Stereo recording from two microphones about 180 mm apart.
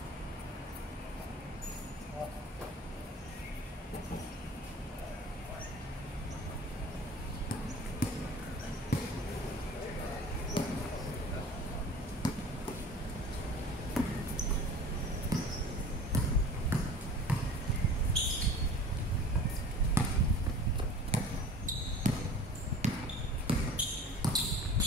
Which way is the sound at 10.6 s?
30° left (ahead or behind).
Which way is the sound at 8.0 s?
55° left (ahead or behind).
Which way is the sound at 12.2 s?
25° left (ahead or behind).